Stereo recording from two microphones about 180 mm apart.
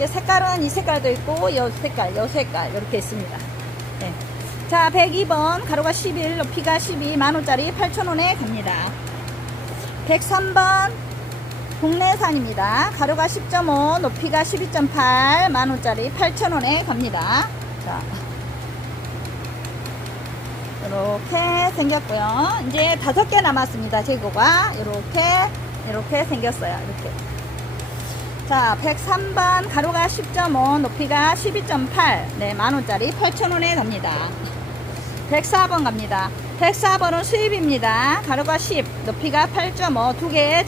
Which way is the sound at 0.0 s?
15° left (ahead or behind).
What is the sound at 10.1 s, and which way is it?
Speech, 25° left (ahead or behind).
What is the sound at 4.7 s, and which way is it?
Speech, 10° left (ahead or behind).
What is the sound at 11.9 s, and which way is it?
Speech, 15° left (ahead or behind).